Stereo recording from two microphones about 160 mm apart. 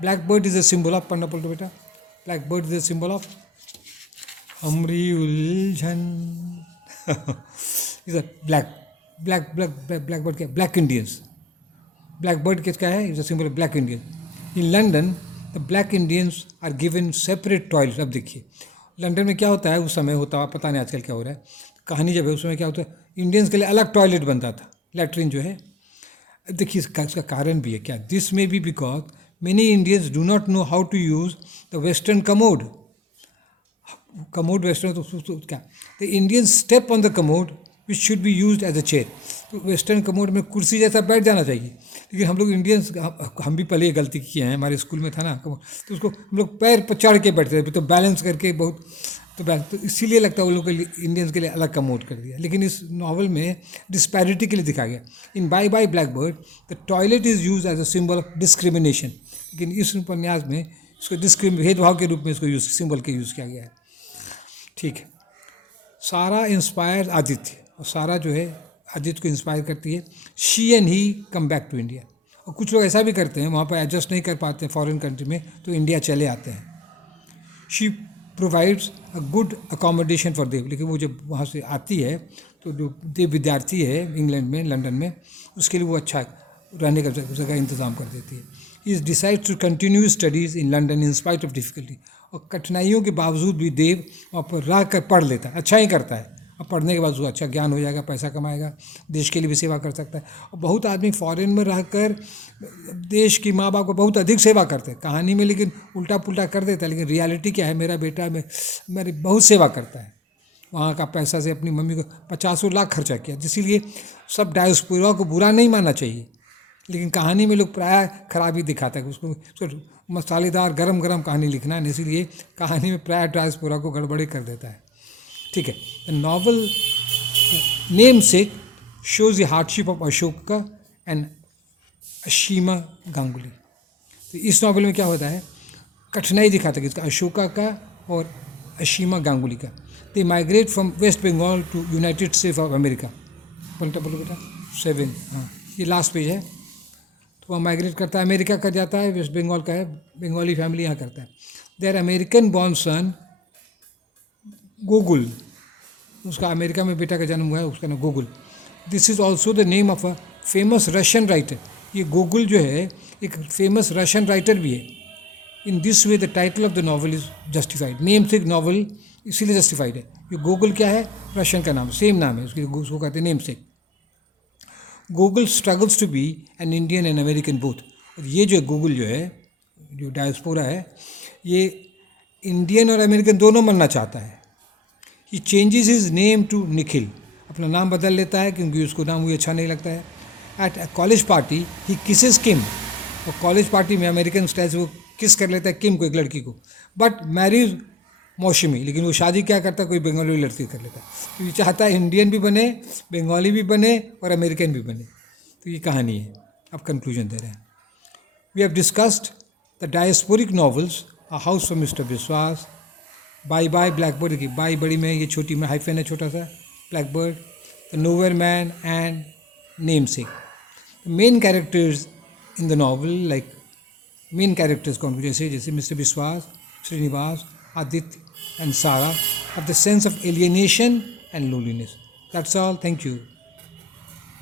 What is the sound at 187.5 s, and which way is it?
Speech, 50° left (ahead or behind).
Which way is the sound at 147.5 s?
50° left (ahead or behind).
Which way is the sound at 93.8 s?
50° left (ahead or behind).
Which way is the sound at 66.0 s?
50° left (ahead or behind).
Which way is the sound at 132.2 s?
50° left (ahead or behind).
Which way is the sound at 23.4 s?
50° left (ahead or behind).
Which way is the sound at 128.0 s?
45° left (ahead or behind).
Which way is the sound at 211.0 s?
50° left (ahead or behind).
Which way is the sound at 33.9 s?
50° left (ahead or behind).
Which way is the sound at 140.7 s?
50° left (ahead or behind).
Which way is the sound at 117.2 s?
45° left (ahead or behind).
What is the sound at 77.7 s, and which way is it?
Speech, 50° left (ahead or behind).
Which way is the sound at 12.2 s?
50° left (ahead or behind).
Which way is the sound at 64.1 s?
50° left (ahead or behind).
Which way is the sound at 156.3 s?
50° left (ahead or behind).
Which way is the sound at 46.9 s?
50° left (ahead or behind).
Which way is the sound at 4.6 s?
45° left (ahead or behind).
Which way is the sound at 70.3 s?
50° left (ahead or behind).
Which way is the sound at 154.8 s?
50° left (ahead or behind).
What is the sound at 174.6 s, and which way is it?
Speech, 50° left (ahead or behind).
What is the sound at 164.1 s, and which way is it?
Speech, 50° left (ahead or behind).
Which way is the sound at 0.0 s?
50° left (ahead or behind).